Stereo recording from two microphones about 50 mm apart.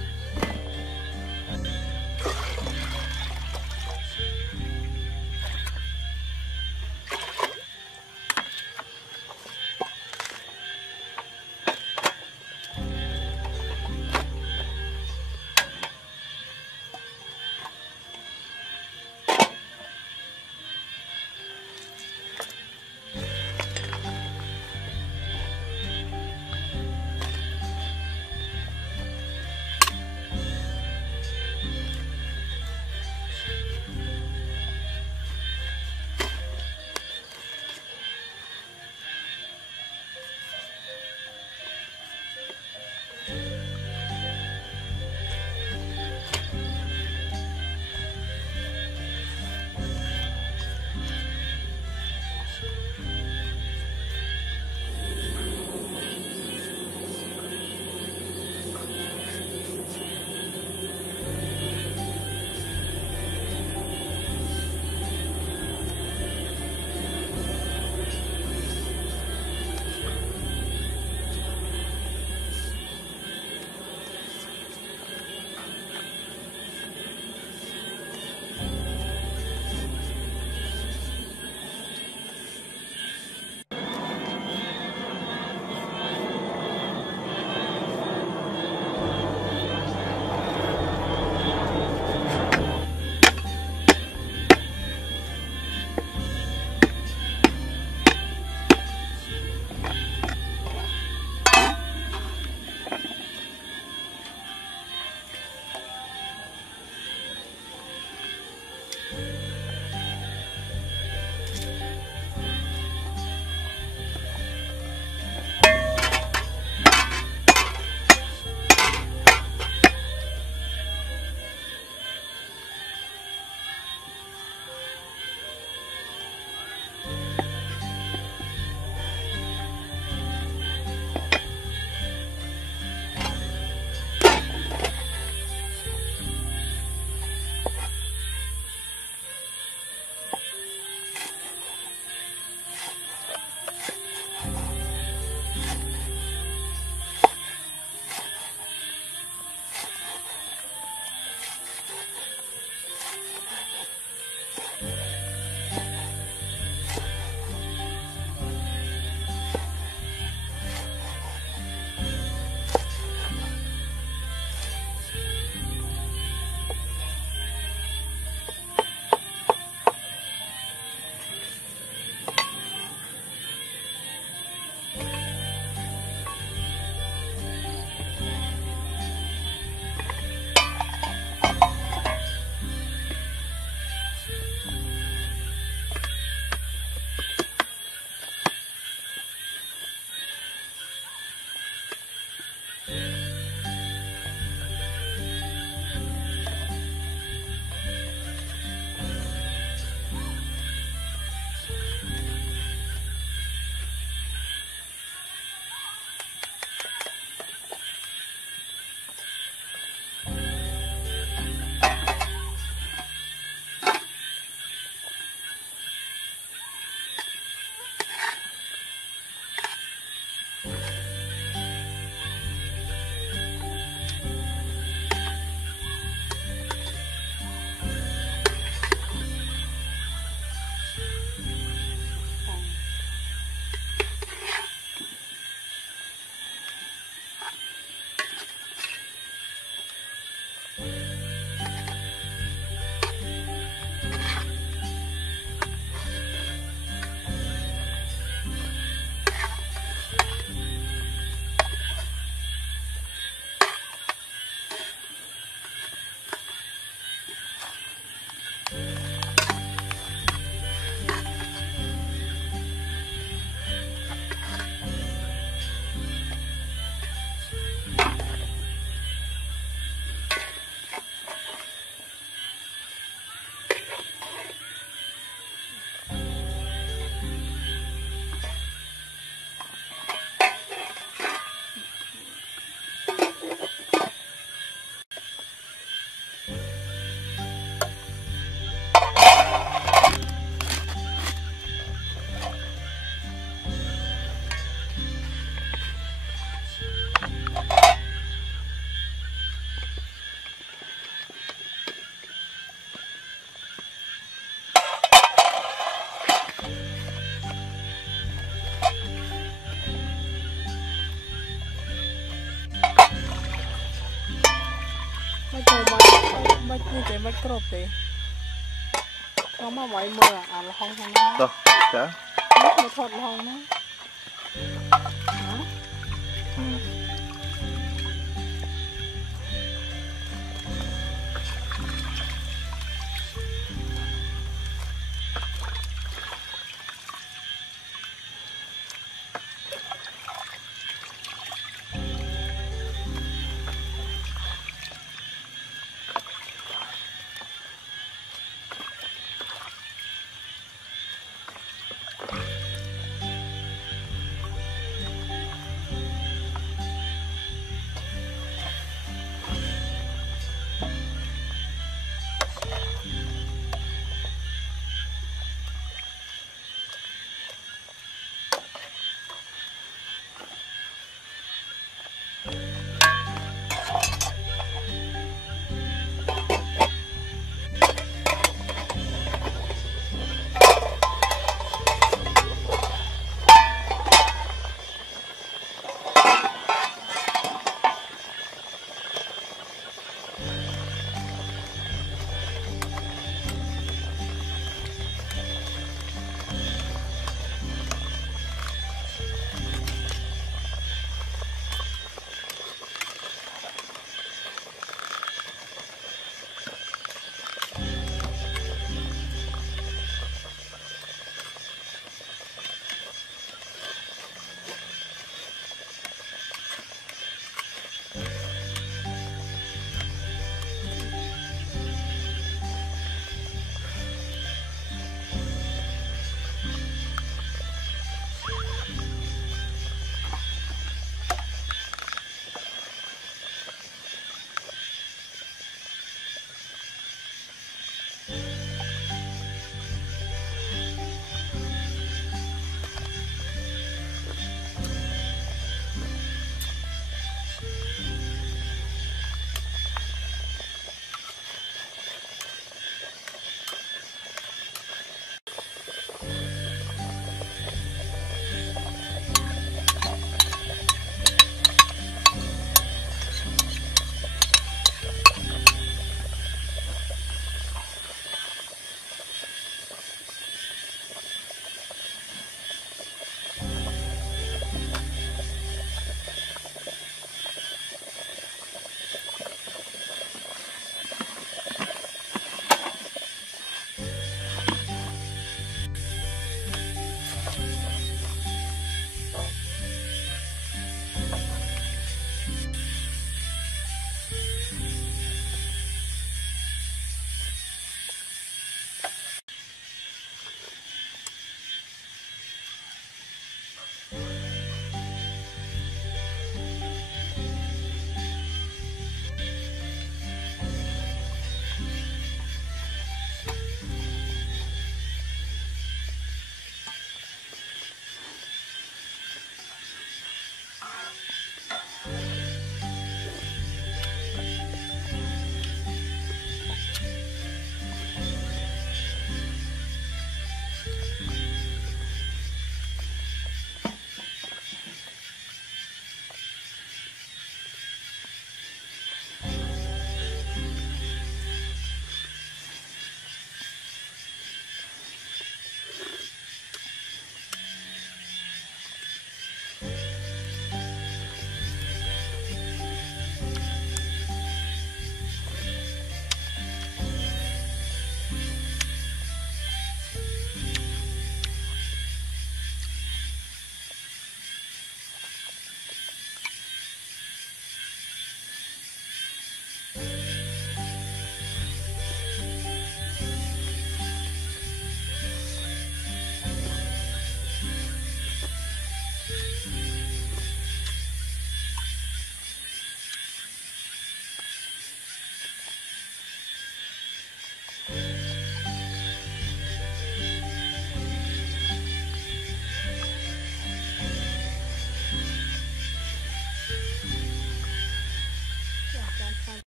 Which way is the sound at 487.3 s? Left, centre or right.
Centre.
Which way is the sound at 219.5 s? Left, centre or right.
Centre.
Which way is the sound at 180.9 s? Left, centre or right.
Centre.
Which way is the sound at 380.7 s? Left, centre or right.
Centre.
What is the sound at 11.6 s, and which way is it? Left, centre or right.
Music, centre.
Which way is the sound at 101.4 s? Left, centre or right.
Centre.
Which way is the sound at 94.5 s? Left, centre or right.
Centre.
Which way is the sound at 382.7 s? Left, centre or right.
Centre.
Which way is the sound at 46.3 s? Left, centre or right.
Centre.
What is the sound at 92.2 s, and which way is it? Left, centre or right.
Vehicle, left.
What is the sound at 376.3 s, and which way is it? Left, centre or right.
Music, centre.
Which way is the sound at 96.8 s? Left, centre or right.
Centre.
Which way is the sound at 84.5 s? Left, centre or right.
Centre.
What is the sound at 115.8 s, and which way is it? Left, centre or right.
Music, centre.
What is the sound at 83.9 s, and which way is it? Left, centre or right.
Vehicle, centre.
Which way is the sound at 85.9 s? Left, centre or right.
Right.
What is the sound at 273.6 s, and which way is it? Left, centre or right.
Music, right.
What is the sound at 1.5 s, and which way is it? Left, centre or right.
Music, centre.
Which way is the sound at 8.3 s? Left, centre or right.
Left.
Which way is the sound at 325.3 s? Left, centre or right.
Centre.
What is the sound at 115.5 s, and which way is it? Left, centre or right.
Music, centre.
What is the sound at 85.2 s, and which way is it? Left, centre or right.
Music, right.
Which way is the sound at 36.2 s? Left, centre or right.
Centre.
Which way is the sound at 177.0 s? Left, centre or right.
Centre.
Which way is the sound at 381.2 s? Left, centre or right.
Centre.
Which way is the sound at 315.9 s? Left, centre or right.
Centre.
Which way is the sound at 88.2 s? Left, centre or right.
Left.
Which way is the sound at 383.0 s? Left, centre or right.
Centre.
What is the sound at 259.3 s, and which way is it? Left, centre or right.
Music, centre.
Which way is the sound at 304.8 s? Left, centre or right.
Centre.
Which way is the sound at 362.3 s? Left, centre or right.
Centre.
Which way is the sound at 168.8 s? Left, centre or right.
Centre.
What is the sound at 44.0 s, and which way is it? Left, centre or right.
Music, right.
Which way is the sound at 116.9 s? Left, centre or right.
Centre.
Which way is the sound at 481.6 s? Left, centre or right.
Right.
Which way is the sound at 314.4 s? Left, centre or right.
Centre.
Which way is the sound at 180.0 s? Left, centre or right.
Centre.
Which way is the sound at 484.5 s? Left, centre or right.
Right.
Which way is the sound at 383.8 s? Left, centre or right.
Centre.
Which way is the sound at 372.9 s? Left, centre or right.
Right.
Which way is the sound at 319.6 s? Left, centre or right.
Centre.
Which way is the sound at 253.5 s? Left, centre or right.
Centre.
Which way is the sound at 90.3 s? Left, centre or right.
Centre.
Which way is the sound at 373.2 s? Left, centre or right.
Centre.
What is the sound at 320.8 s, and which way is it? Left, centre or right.
Cowbell, centre.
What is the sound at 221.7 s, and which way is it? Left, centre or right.
Music, right.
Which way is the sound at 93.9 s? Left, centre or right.
Centre.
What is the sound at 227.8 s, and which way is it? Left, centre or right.
Music, centre.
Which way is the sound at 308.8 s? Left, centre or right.
Centre.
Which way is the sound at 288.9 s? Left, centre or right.
Right.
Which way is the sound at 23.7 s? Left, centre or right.
Centre.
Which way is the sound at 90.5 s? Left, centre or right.
Left.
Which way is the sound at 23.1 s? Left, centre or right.
Centre.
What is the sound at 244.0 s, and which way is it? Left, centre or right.
Music, centre.